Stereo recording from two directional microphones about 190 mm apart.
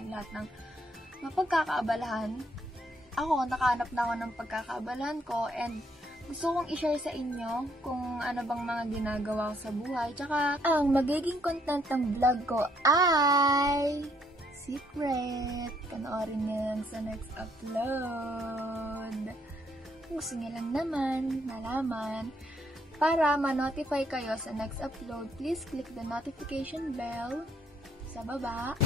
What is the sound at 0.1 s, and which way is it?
Speech, centre (ahead or behind).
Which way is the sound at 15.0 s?
20° right (ahead or behind).